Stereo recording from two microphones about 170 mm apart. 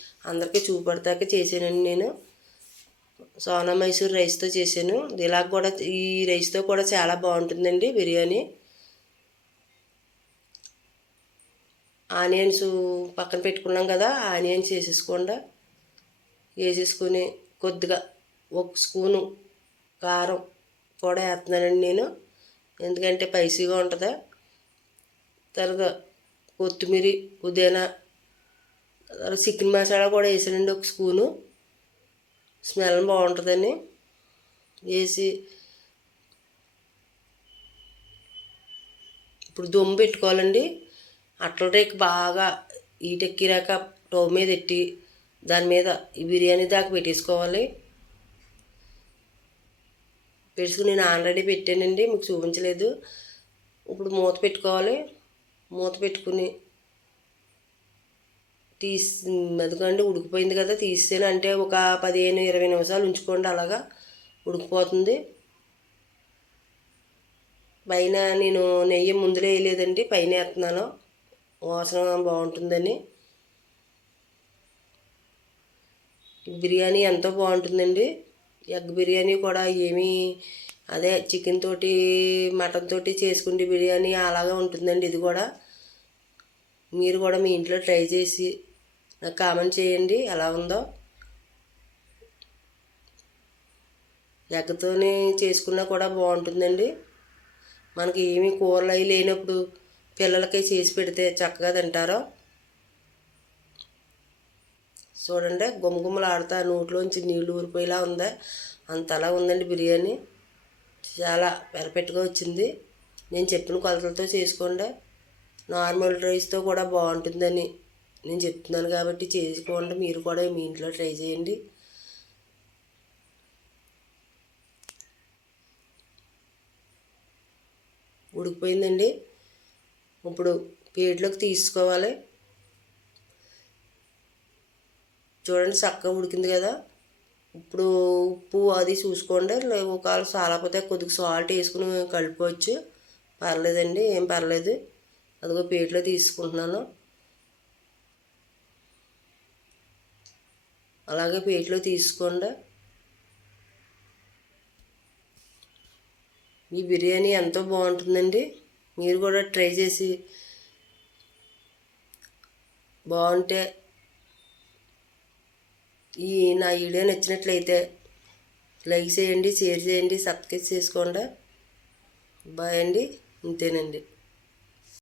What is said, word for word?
అందరికీ చూపెడతాక చేసానండి నేను. సోనా మైసూర్ రైస్తో చేశాను. ఇలా కూడా ఈ రైస్తో కూడా చాలా బాగుంటుందండి బిర్యానీ. ఆనియన్స్ పక్కన పెట్టుకున్నాం కదా, ఆనియన్స్ వేసేసుకోండి. వేసేసుకుని కొద్దిగా ఒక స్పూను కారం కూడా వేస్తున్నానండి నేను, ఎందుకంటే స్పైసీగా ఉంటుంది. తర్వాత కొత్తిమీర, పుదీనా, చికెన్ మసాలా కూడా వేసానండి ఒక స్పూను, స్మెల్ బాగుంటుందని వేసి ఇప్పుడు దమ్ము పెట్టుకోవాలండి. అట్ల రేకు బాగా ఈటెక్కిరాక స్టవ్ మీద పెట్టి దాని మీద ఈ బిర్యానీ దాకా పెట్టేసుకోవాలి. పెట్టుకుని నేను ఆల్రెడీ పెట్టానండి, మీకు చూపించలేదు. ఇప్పుడు మూత పెట్టుకోవాలి. మూత పెట్టుకుని తీసి అదిగోండి ఉడికిపోయింది కదా, తీసాను. అంటే ఒక పదిహేను ఇరవై నిమిషాలు ఉంచుకోండి, అలాగా ఉడికిపోతుంది. పైన నేను నెయ్యి ముందులో వేయలేదండి, పైన వేస్తున్నాను వాసన బాగుంటుందని. బిర్యానీ ఎంతో బాగుంటుందండి. ఎగ్ బిర్యానీ కూడా ఏమీ అదే చికెన్ తోటి మటన్ తోటి చేసుకుంటే బిర్యానీ అలాగే ఉంటుందండి. ఇది కూడా మీరు కూడా మీ ఇంట్లో ట్రై చేసి నాకు కామెంట్ చేయండి ఎలా ఉందో. ఎగ్గతోనే చేసుకున్నా కూడా బాగుంటుందండి. మనకి ఏమీ కూరలు అవి లేనప్పుడు పిల్లలకి చేసి పెడితే చక్కగా తింటారు. చూడండి గుమ్మగుమ్మలు ఆడుతా నోట్లోంచి నీళ్ళు ఊరిపోయేలా ఉందా, అంతలా ఉందండి బిర్యానీ. చాలా పెర్ఫెక్ట్గా వచ్చింది. నేను చెప్పిన కొలతలతో చేసుకోండి. నార్మల్ రైస్తో కూడా బాగుంటుందని నేను చెప్తున్నాను కాబట్టి చేసుకోండి. మీరు కూడా మీ ఇంట్లో ట్రై చేయండి. ఉడికిపోయిందండి. ఇప్పుడు ప్లేట్లోకి తీసుకోవాలి. చూడండి చక్కగా ఉడికింది కదా. ఇప్పుడు ఉప్పు అది చూసుకోండి. ఒకవేళ చాలాపోతే కొద్దిగా సాల్ట్ వేసుకుని కలుపుకోవచ్చు, పర్లేదండి, ఏం పర్లేదు. అదిగో ప్లేట్లో తీసుకుంటున్నాను. అలాగే ప్లేట్లో తీసుకోండి. ఈ బిర్యానీ ఎంతో బాగుంటుందండి. మీరు కూడా ట్రై చేసి బాగుంటే ఈ నా వీడియో నచ్చినట్లయితే లైక్ చేయండి, షేర్ చేయండి, సబ్స్క్రైబ్ చేసుకోండి. బాయ్ అండి, ఇంతేనండి.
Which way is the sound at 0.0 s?
15° left (ahead or behind).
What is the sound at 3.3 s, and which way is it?
Speech, 5° left (ahead or behind).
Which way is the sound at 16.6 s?
10° left (ahead or behind).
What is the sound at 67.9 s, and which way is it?
Speech, 15° left (ahead or behind).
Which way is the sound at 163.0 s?
10° left (ahead or behind).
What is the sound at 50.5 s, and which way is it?
Speech, 10° left (ahead or behind).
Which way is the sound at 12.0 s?
10° left (ahead or behind).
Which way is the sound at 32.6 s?
10° left (ahead or behind).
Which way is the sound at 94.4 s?
15° left (ahead or behind).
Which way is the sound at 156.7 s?
15° left (ahead or behind).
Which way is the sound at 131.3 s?
15° left (ahead or behind).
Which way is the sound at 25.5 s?
10° left (ahead or behind).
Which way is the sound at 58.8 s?
10° left (ahead or behind).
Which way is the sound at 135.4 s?
15° left (ahead or behind).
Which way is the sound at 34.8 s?
10° left (ahead or behind).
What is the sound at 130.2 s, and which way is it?
Speech, 15° left (ahead or behind).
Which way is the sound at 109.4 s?
10° left (ahead or behind).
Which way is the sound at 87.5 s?
15° left (ahead or behind).